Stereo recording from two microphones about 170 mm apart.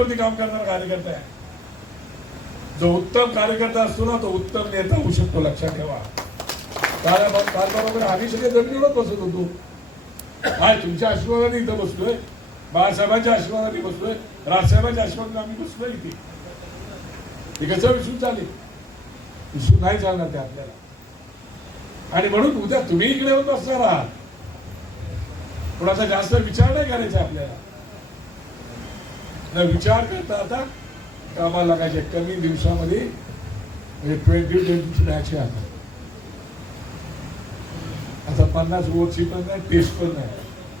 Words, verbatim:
काम करणारा कार्यकर्ता आहे. जो उत्तम कार्यकर्ता असतो ना तो उत्तम नेता होऊ शकतो, लक्षात ठेवा. कारण काल बरोबर आम्ही सगळे जमिनीवर बसत होतो. हा तुमच्या आशीर्वादाने इथं बसलोय, बाळासाहेबांच्या आशीर्वादाने बसलोय, राजसाहेबांच्या आशीर्वादाने आम्ही बसलोय इथे. हे कसं विसरून चालेल? विसरून नाही चालणार ते आपल्याला. आणि म्हणून उद्या तुम्ही इकडे येऊन बसणार आहात, कोणाचा जास्त विचार नाही करायचा आपल्याला. न विचार करता आता कामाला लागायचे. कमी दिवसामध्ये म्हणजे ट्वेंटी ट्वेंटीची मॅच आहे. आता आता पन्नास ओव्हरची पण नाही, टेस्ट पण नाही.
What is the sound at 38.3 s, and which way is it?
A man's voice, 20° right (ahead or behind).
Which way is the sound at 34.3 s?
20° right (ahead or behind).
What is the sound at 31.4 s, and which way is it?
A man's voice, 20° right (ahead or behind).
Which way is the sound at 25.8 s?
20° right (ahead or behind).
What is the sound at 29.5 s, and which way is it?
A man's voice, 20° right (ahead or behind).